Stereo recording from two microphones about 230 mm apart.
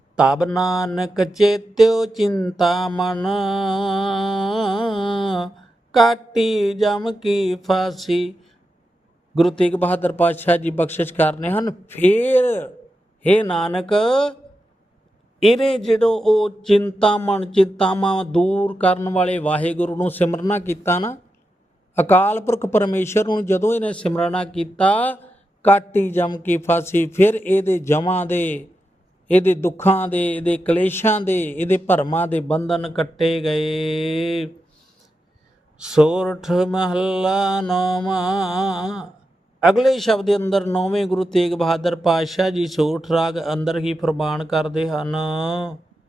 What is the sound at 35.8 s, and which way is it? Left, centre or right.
A man's voice, centre.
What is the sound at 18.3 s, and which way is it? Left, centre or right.
A man's voice, centre.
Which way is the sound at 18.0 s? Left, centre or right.
Left.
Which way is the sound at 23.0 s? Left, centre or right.
Centre.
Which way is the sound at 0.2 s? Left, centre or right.
Centre.